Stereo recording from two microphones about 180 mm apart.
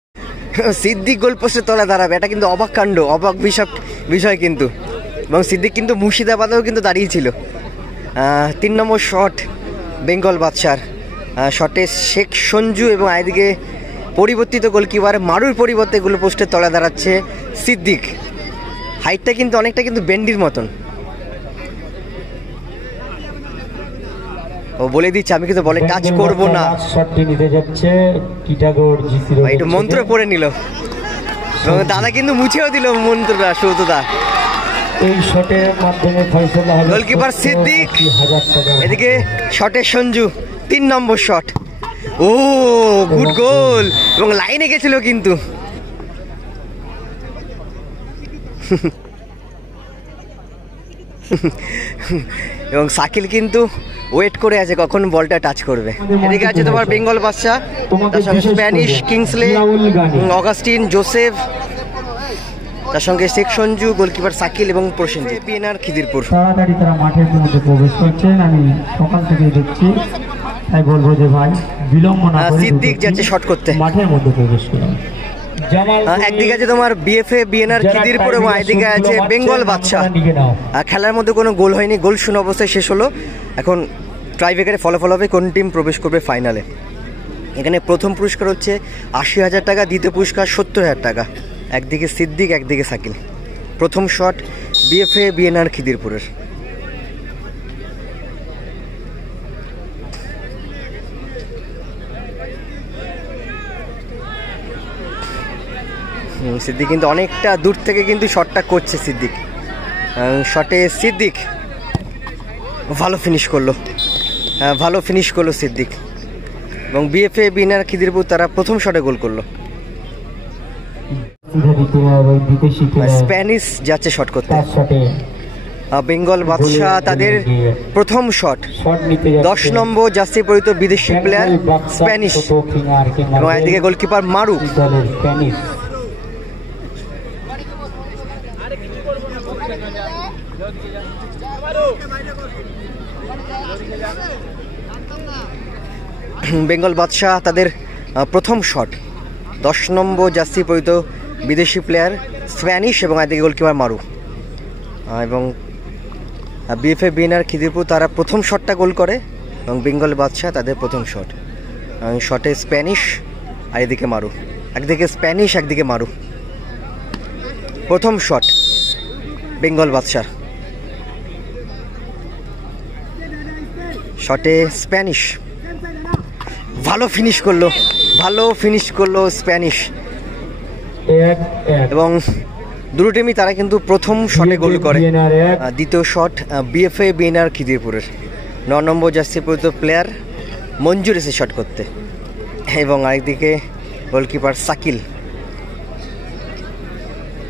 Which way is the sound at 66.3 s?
50° right (ahead or behind).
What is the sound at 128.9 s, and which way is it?
Speech, 75° left (ahead or behind).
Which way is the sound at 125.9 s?
10° left (ahead or behind).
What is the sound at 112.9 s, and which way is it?
Speech, 10° left (ahead or behind).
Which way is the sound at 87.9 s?
10° left (ahead or behind).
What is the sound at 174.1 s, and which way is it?
Speech, 10° left (ahead or behind).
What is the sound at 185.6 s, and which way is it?
A man's voice, 10° left (ahead or behind).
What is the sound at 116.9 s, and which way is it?
Speech, 5° left (ahead or behind).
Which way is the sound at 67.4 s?
40° left (ahead or behind).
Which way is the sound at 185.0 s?
65° left (ahead or behind).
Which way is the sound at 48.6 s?
5° left (ahead or behind).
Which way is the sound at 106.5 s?
10° left (ahead or behind).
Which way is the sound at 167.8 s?
10° left (ahead or behind).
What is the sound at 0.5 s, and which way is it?
A man's voice, 5° left (ahead or behind).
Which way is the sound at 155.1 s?
10° left (ahead or behind).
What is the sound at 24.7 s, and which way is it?
A man's voice, 5° left (ahead or behind).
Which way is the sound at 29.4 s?
5° left (ahead or behind).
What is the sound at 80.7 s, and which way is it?
Speech, 10° left (ahead or behind).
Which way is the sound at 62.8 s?
5° left (ahead or behind).